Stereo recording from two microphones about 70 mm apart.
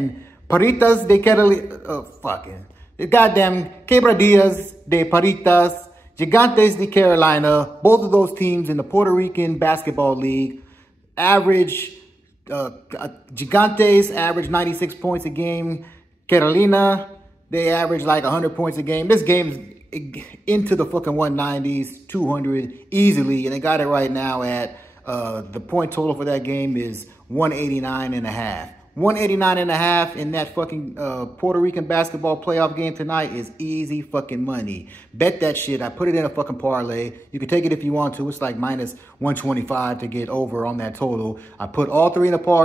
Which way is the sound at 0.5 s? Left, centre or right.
Left.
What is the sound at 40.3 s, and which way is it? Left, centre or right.
Speech, centre.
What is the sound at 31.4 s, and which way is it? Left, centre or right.
A man's voice, left.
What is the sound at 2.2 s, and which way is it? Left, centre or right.
Speech, left.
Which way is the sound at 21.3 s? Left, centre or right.
Left.